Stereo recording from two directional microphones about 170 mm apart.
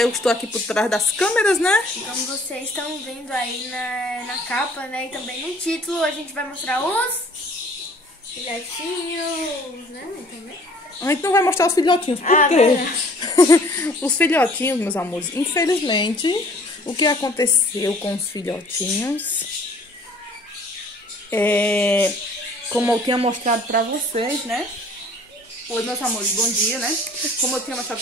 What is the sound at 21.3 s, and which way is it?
A woman's voice, 10° left (ahead or behind).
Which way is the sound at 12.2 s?
50° left (ahead or behind).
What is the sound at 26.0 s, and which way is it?
Speech, 5° left (ahead or behind).